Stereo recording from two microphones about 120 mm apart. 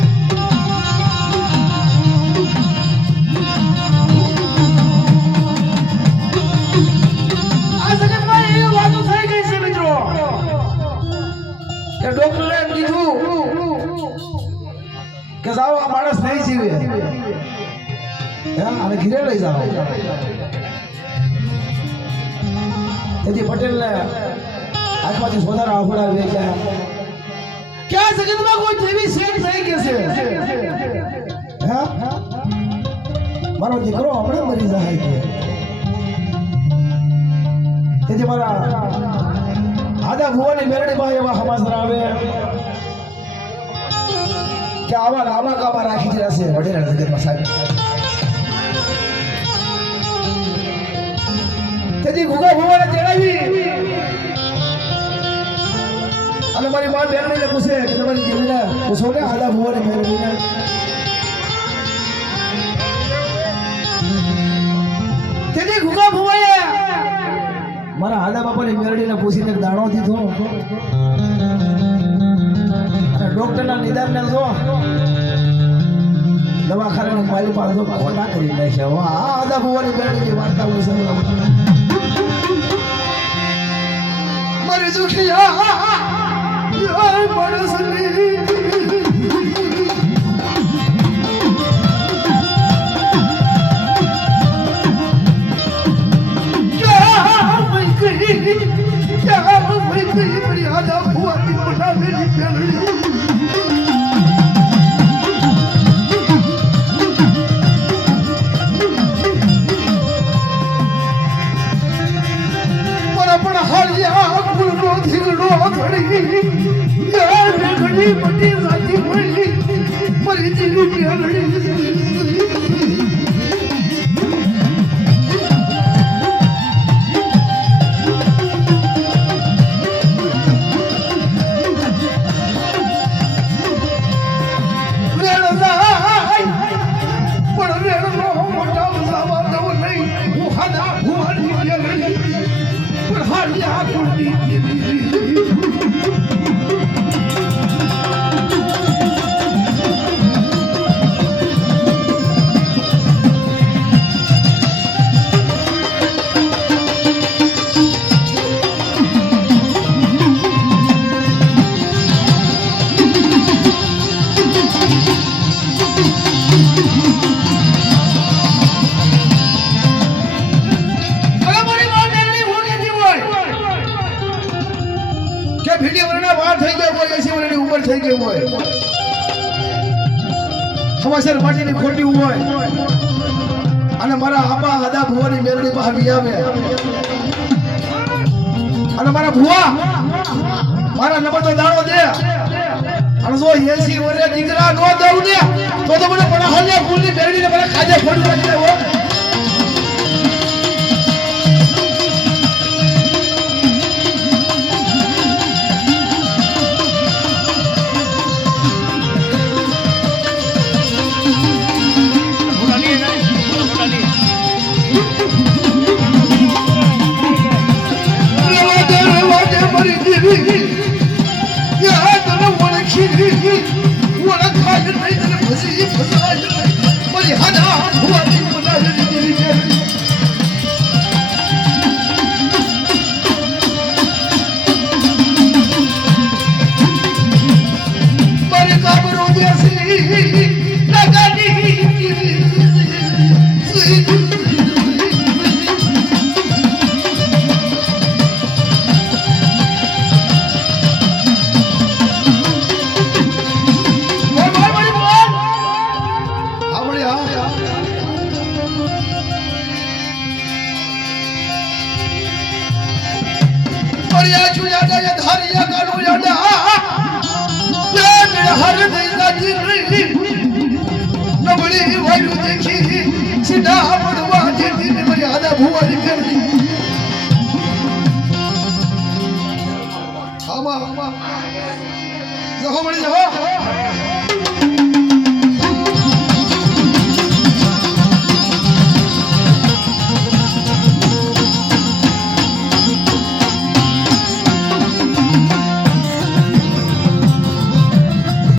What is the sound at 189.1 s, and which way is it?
Speech, 5° right (ahead or behind).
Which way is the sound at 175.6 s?
15° right (ahead or behind).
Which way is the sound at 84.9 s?
20° right (ahead or behind).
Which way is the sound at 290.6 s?
Centre (ahead or behind).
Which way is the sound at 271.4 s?
Centre (ahead or behind).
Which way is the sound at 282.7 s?
Centre (ahead or behind).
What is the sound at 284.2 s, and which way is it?
Music, centre (ahead or behind).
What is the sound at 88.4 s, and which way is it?
Speech, 20° right (ahead or behind).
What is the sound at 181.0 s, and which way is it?
Speech, 5° right (ahead or behind).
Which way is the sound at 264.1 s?
Centre (ahead or behind).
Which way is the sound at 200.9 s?
Centre (ahead or behind).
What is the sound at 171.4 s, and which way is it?
Music, 10° right (ahead or behind).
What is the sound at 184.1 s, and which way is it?
A man's voice, 5° right (ahead or behind).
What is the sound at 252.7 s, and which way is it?
Music, 5° right (ahead or behind).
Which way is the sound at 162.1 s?
15° right (ahead or behind).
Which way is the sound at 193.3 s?
5° right (ahead or behind).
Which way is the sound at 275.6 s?
Centre (ahead or behind).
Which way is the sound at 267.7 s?
Centre (ahead or behind).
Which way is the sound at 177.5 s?
5° right (ahead or behind).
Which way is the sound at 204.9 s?
Centre (ahead or behind).